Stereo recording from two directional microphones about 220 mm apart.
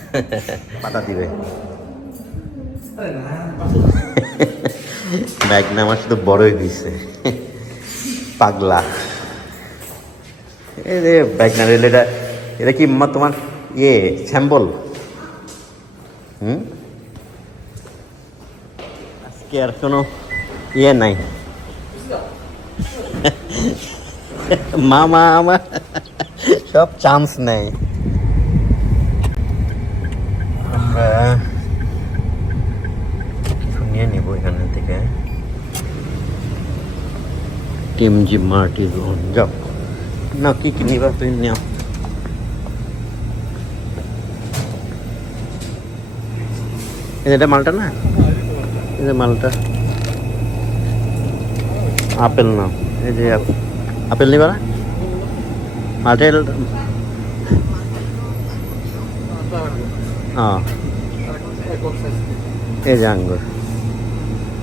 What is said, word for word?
পাতা দিবে ম্যাগনা আমার শুধু বড়ই হয়েছে পাগলা। এই রে ম্যাগনা রেল, এটা এটা কি তোমার ইয়ে স্যাম্বল? হুম, আজকে আর কোনো ইয়ে নাই মামা আমার সব চান্স নেই। আমরা কিছু নিয়ে নিব এখানে থেকে। TMG mart is on. যাও না, কি কি নিবা তুই নিও। এটা মালটা না, এই যে মালটা আপেল না, এই যে আপেল নিবা না মালটা। হ্যাঁ এই যে আঙ্গুর।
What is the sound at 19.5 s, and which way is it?
Speech, 25° left (ahead or behind).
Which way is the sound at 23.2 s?
25° left (ahead or behind).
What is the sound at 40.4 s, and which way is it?
Speech, 20° left (ahead or behind).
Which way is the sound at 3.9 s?
15° left (ahead or behind).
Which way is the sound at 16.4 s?
15° left (ahead or behind).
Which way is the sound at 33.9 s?
5° left (ahead or behind).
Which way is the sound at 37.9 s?
25° left (ahead or behind).